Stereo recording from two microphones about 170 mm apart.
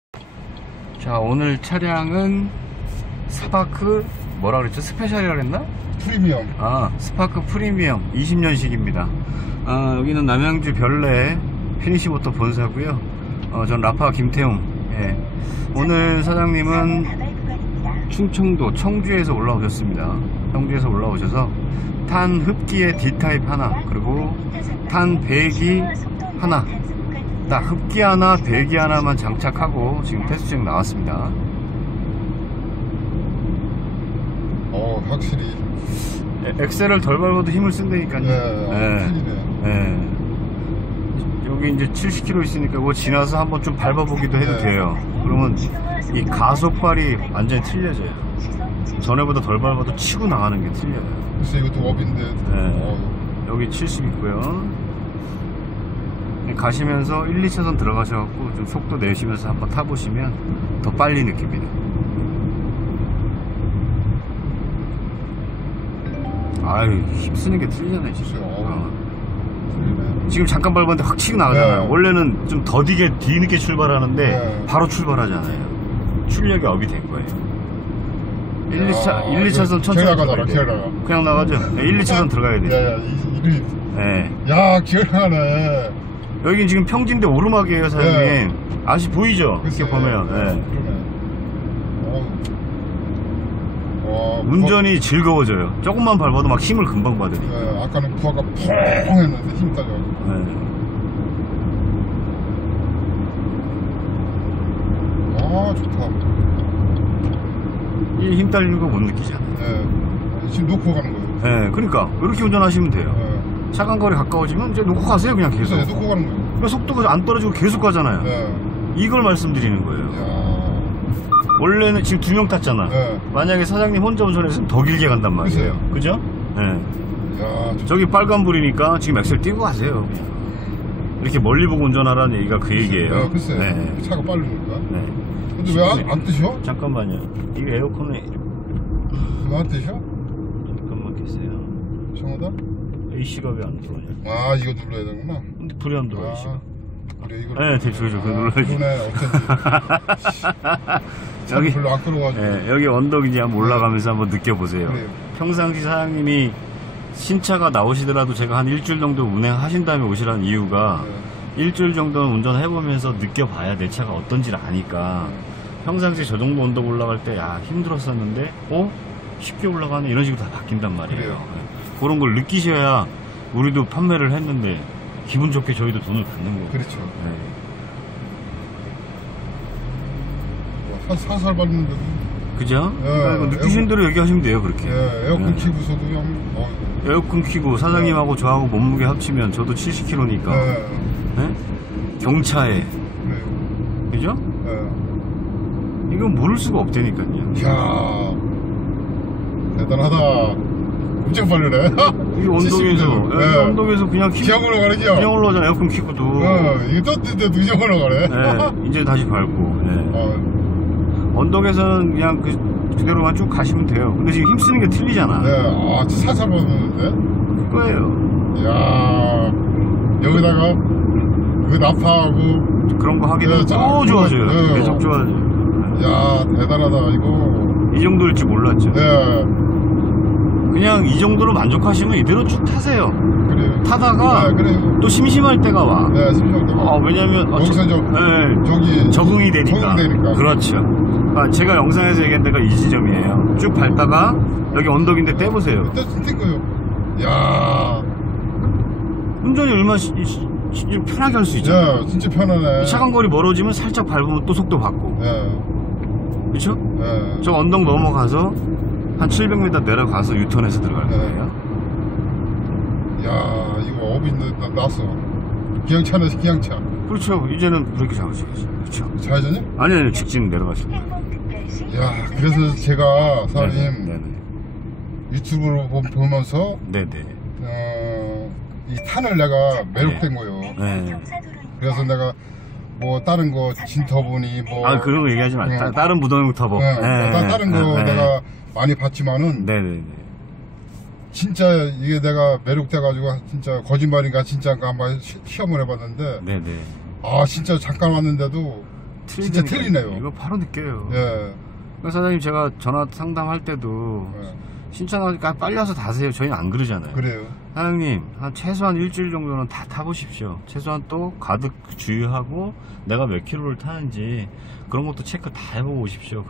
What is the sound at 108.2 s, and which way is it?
A man's voice, 25° right (ahead or behind).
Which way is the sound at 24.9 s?
10° right (ahead or behind).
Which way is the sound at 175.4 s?
30° right (ahead or behind).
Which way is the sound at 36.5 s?
20° right (ahead or behind).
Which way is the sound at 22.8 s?
15° right (ahead or behind).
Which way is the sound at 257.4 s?
25° right (ahead or behind).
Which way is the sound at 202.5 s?
25° right (ahead or behind).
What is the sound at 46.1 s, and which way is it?
A man's voice, 20° right (ahead or behind).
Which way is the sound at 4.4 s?
10° right (ahead or behind).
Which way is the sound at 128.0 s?
20° right (ahead or behind).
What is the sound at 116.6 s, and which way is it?
Speech, 20° right (ahead or behind).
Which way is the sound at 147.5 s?
30° right (ahead or behind).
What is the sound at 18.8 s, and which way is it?
A man's voice, 15° right (ahead or behind).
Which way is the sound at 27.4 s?
15° right (ahead or behind).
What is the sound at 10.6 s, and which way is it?
A man's voice, 15° right (ahead or behind).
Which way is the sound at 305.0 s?
20° right (ahead or behind).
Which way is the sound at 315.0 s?
30° right (ahead or behind).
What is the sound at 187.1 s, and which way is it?
Speech, 20° right (ahead or behind).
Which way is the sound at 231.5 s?
30° right (ahead or behind).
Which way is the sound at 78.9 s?
20° right (ahead or behind).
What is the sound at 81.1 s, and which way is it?
Speech, 20° right (ahead or behind).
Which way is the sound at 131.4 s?
25° right (ahead or behind).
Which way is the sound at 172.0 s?
25° right (ahead or behind).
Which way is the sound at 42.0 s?
10° right (ahead or behind).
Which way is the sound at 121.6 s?
25° right (ahead or behind).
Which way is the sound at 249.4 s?
25° right (ahead or behind).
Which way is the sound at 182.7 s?
20° right (ahead or behind).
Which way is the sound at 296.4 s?
25° right (ahead or behind).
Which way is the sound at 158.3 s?
30° right (ahead or behind).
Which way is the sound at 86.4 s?
20° right (ahead or behind).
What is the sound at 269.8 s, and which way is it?
Speech, 15° right (ahead or behind).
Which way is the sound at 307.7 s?
20° right (ahead or behind).